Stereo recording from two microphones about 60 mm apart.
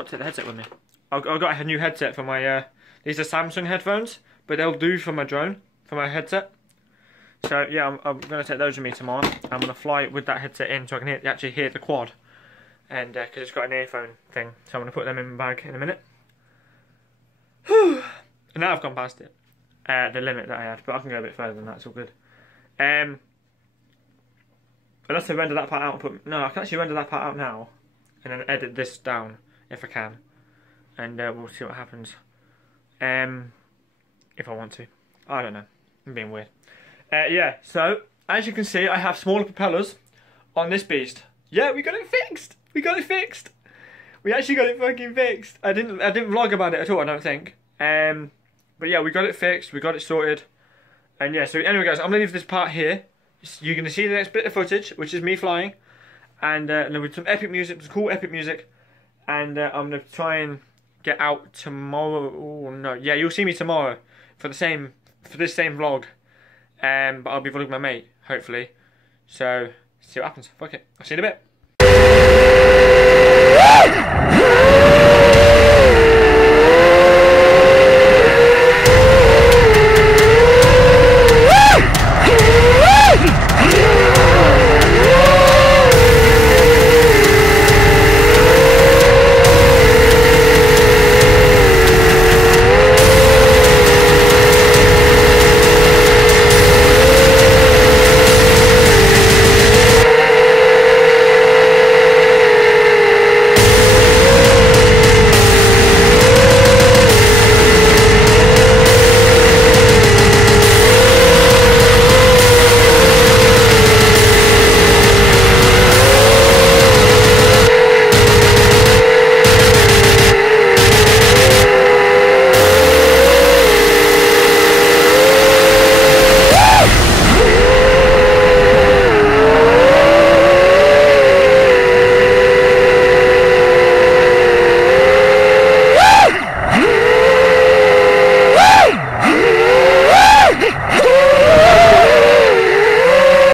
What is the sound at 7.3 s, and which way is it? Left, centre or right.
Speech, right.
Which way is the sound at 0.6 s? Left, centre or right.
Right.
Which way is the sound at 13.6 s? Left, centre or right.
Right.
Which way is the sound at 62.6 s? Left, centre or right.
Centre.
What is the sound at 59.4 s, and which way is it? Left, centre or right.
Speech, right.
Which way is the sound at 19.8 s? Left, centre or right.
Right.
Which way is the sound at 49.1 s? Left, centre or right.
Centre.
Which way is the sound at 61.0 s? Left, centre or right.
Centre.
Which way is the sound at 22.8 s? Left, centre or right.
Right.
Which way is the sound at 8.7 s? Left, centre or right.
Right.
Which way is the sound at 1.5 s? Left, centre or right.
Centre.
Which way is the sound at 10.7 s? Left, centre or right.
Centre.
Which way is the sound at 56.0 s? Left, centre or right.
Right.